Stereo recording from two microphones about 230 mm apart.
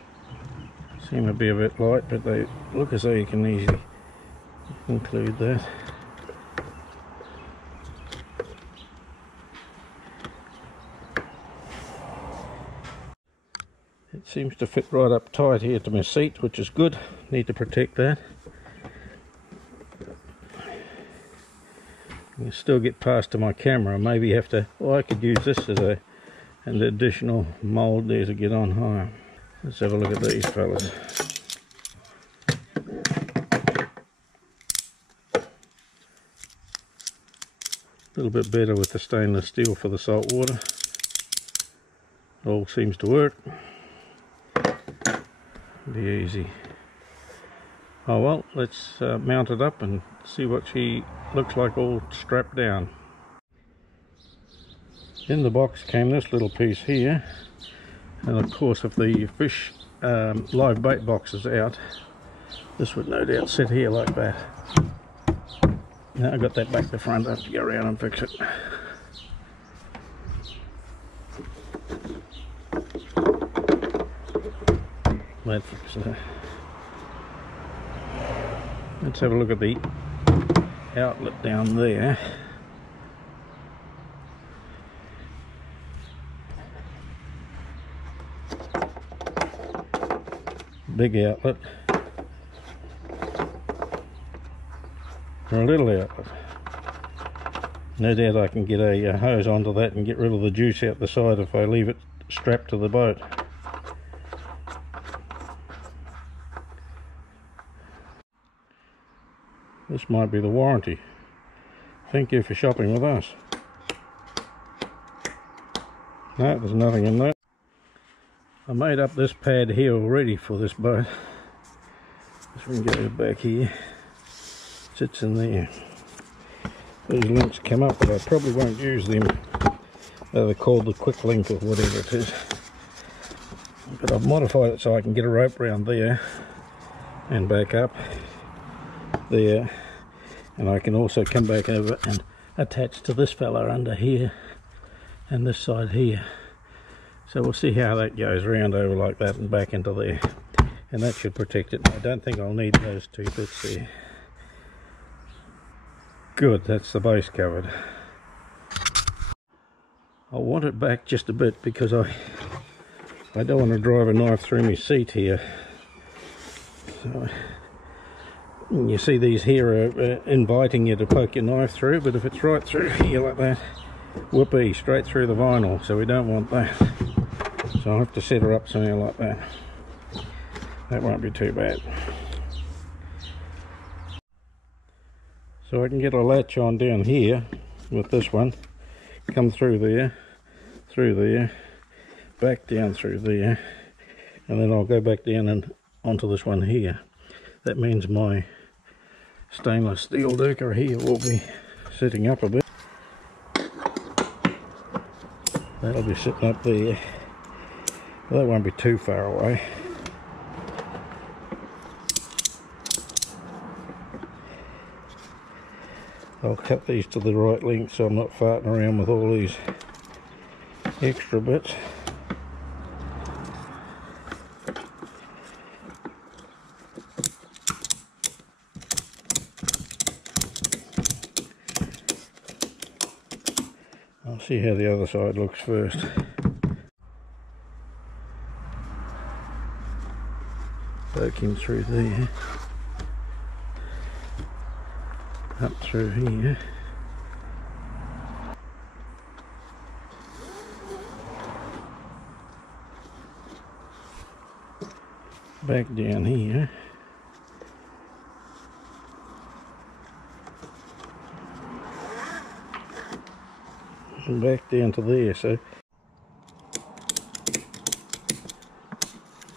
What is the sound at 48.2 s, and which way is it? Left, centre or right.
Speech, left.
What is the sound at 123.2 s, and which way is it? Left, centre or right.
Speech, left.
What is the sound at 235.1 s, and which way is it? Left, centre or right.
Speech, left.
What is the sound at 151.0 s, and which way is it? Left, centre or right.
Speech, centre.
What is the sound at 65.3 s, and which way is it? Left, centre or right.
Knock, centre.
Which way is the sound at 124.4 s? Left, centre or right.
Centre.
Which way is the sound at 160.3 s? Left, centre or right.
Left.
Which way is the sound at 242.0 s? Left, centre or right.
Centre.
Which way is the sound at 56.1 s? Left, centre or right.
Left.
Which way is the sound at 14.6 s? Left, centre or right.
Left.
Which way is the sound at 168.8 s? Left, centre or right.
Left.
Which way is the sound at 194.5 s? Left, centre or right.
Left.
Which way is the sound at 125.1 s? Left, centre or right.
Left.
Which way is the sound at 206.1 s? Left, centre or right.
Left.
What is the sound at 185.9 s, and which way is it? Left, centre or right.
Speech, left.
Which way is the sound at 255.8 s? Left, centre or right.
Left.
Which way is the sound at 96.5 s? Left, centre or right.
Centre.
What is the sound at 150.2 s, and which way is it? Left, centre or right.
Chop, centre.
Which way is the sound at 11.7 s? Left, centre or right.
Centre.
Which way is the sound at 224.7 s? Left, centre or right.
Centre.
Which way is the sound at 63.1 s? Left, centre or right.
Centre.